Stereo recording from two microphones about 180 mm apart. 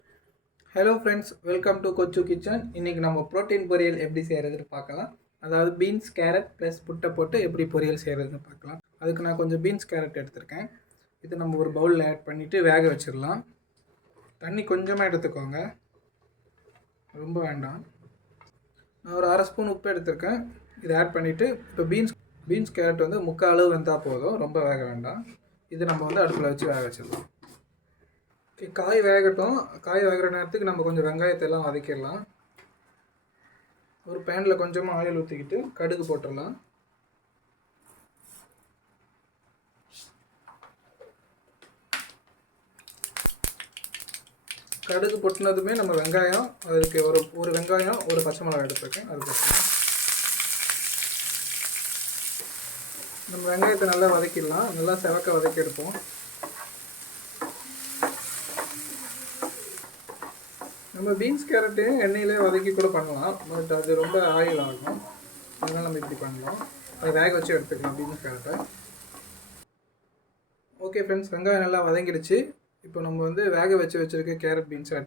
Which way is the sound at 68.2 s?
65° left (ahead or behind).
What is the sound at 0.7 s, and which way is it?
Speech, 60° left (ahead or behind).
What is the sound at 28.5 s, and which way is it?
Speech, 65° left (ahead or behind).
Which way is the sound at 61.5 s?
60° left (ahead or behind).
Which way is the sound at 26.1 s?
60° left (ahead or behind).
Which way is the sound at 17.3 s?
60° left (ahead or behind).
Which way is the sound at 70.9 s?
60° left (ahead or behind).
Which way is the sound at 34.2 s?
65° left (ahead or behind).